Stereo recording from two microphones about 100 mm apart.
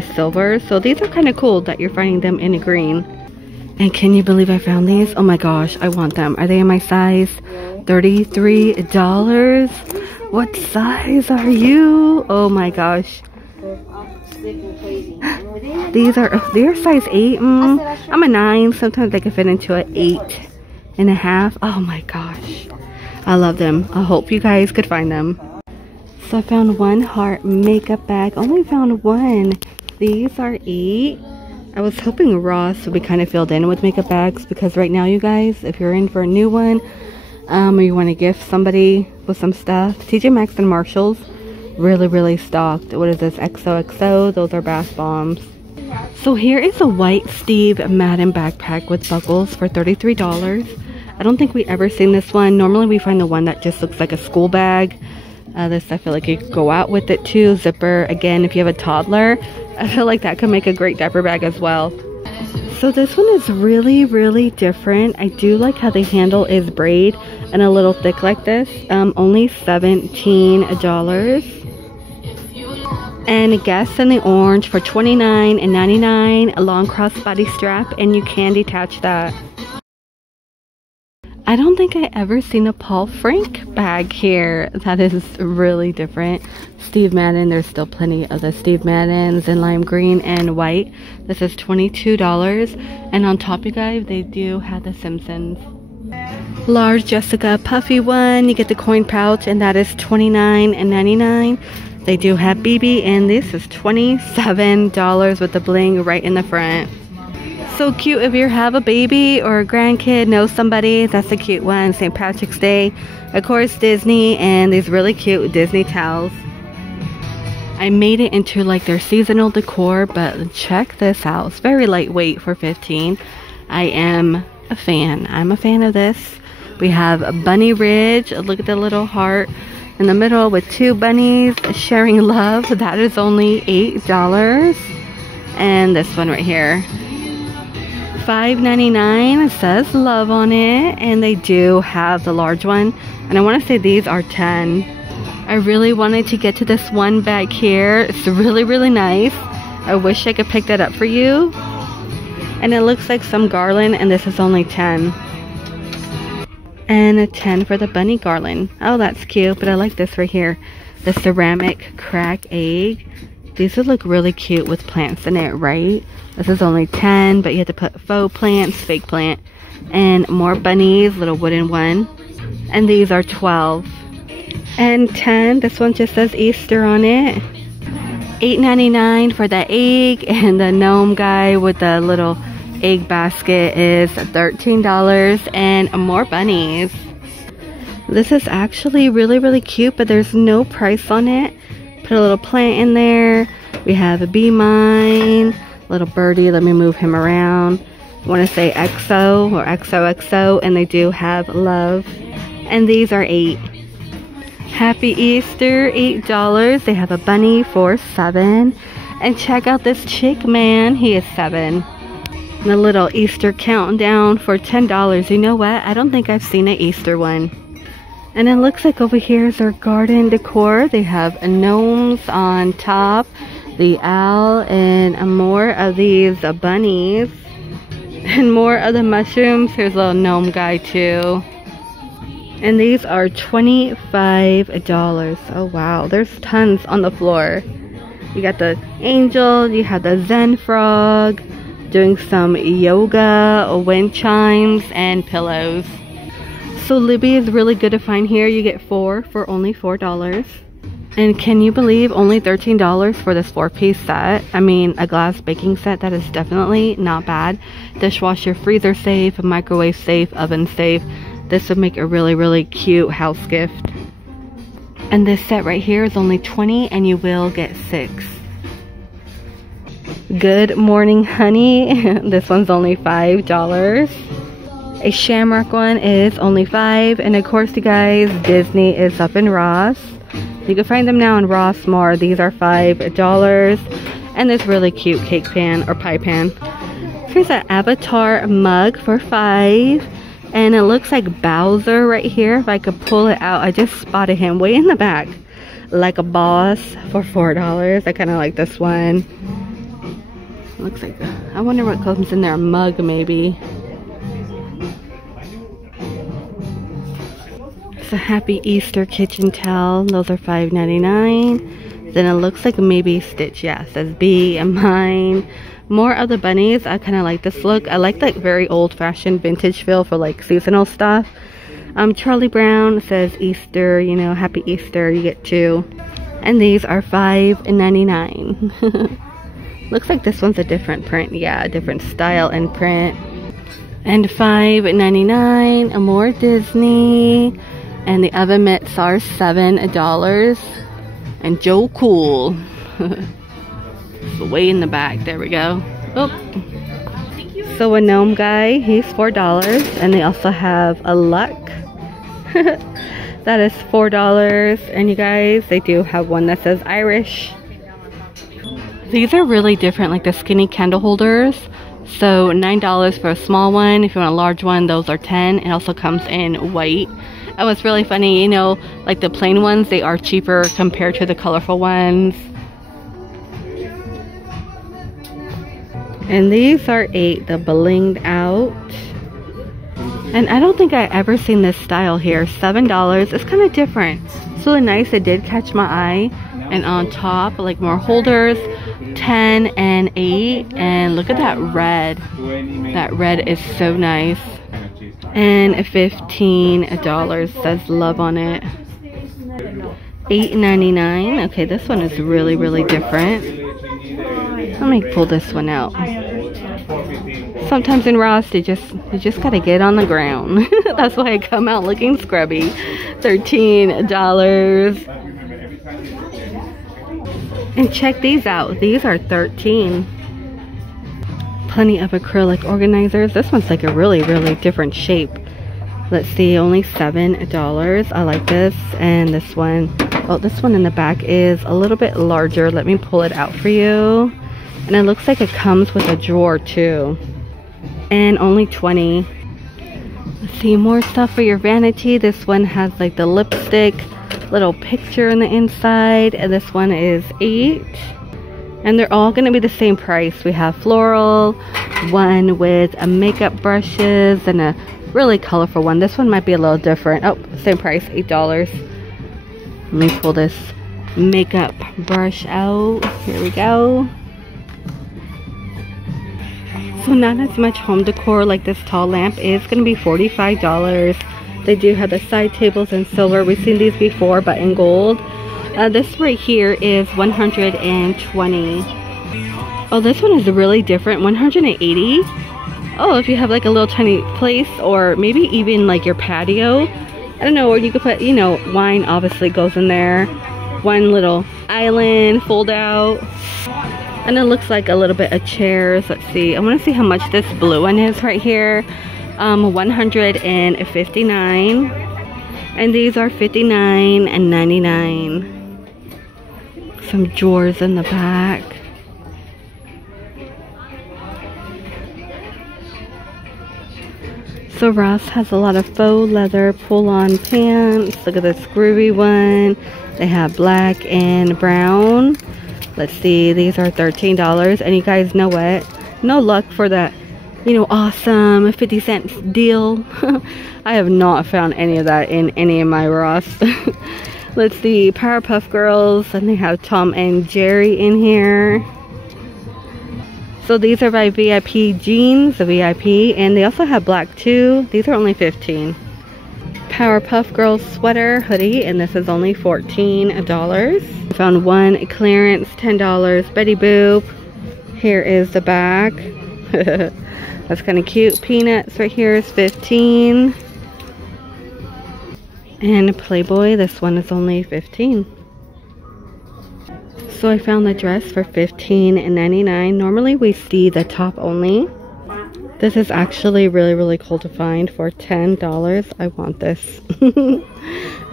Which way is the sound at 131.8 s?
5° right (ahead or behind).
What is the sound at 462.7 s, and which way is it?
Dishes, centre (ahead or behind).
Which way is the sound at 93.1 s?
5° right (ahead or behind).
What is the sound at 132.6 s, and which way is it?
Speech, 10° left (ahead or behind).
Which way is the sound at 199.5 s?
5° left (ahead or behind).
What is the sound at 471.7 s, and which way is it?
Speech, 15° left (ahead or behind).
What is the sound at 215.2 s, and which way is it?
Speech, 15° left (ahead or behind).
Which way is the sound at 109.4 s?
15° left (ahead or behind).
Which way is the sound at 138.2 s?
15° left (ahead or behind).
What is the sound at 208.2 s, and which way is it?
Speech, 35° right (ahead or behind).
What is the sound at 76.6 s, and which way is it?
Speech, 55° left (ahead or behind).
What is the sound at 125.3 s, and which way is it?
Speech, 45° left (ahead or behind).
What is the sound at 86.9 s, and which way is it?
Speech, 45° right (ahead or behind).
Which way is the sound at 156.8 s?
Centre (ahead or behind).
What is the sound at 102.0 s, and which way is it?
Speech, 10° right (ahead or behind).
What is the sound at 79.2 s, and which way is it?
Music, 5° left (ahead or behind).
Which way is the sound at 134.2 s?
30° right (ahead or behind).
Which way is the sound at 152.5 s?
5° left (ahead or behind).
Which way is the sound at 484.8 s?
20° left (ahead or behind).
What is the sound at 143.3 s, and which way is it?
Speech, 10° right (ahead or behind).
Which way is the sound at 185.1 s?
15° right (ahead or behind).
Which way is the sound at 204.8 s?
10° left (ahead or behind).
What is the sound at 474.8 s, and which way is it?
Speech, centre (ahead or behind).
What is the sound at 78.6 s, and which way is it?
Speech, 30° left (ahead or behind).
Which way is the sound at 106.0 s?
5° right (ahead or behind).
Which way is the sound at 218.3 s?
10° right (ahead or behind).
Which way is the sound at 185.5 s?
Centre (ahead or behind).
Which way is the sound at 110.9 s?
15° left (ahead or behind).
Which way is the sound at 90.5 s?
15° right (ahead or behind).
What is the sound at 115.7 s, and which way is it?
Speech, 5° right (ahead or behind).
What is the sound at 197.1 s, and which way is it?
Speech, 15° right (ahead or behind).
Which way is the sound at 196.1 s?
35° right (ahead or behind).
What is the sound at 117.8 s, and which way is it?
Speech, 5° left (ahead or behind).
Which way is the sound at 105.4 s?
15° right (ahead or behind).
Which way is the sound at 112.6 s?
5° right (ahead or behind).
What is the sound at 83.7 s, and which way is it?
Speech, 15° left (ahead or behind).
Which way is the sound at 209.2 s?
Centre (ahead or behind).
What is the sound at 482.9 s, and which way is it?
Speech, 5° left (ahead or behind).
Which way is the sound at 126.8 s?
15° right (ahead or behind).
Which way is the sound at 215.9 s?
50° left (ahead or behind).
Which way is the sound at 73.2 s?
5° left (ahead or behind).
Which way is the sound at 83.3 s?
Centre (ahead or behind).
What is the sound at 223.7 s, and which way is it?
Speech, 50° right (ahead or behind).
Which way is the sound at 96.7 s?
5° left (ahead or behind).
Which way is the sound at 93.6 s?
15° left (ahead or behind).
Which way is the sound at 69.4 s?
15° left (ahead or behind).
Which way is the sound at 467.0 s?
10° left (ahead or behind).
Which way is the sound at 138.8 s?
10° left (ahead or behind).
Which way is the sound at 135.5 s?
15° right (ahead or behind).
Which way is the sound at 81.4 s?
Centre (ahead or behind).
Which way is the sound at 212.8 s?
Centre (ahead or behind).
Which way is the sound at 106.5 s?
10° left (ahead or behind).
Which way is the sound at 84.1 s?
5° left (ahead or behind).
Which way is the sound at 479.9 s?
10° left (ahead or behind).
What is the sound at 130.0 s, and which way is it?
Speech, 20° right (ahead or behind).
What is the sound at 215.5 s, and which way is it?
Speech, 30° left (ahead or behind).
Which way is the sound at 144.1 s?
Centre (ahead or behind).